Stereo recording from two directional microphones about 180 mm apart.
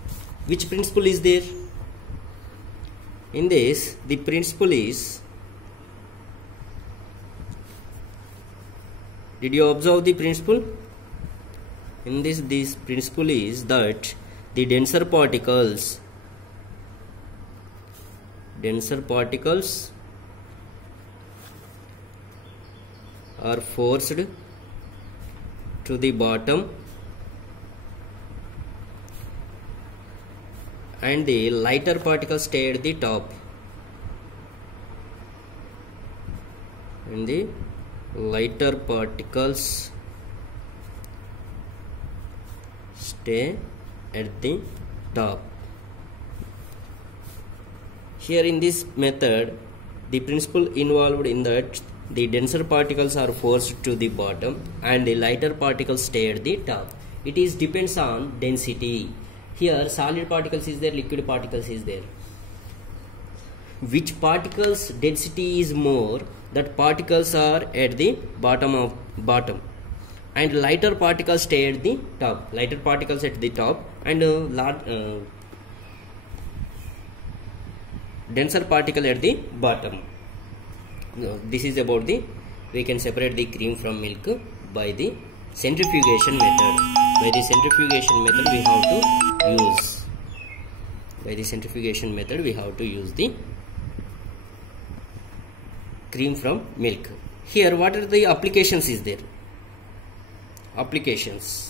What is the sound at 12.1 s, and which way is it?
Speech, 55° left (ahead or behind).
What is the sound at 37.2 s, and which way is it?
Speech, 60° left (ahead or behind).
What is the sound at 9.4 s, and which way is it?
Speech, 55° left (ahead or behind).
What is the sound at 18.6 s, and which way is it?
Speech, 50° left (ahead or behind).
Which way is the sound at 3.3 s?
60° left (ahead or behind).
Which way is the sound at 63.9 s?
55° left (ahead or behind).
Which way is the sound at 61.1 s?
45° left (ahead or behind).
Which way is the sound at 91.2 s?
60° left (ahead or behind).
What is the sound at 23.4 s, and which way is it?
Speech, 55° left (ahead or behind).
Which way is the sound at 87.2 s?
45° left (ahead or behind).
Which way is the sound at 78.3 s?
60° left (ahead or behind).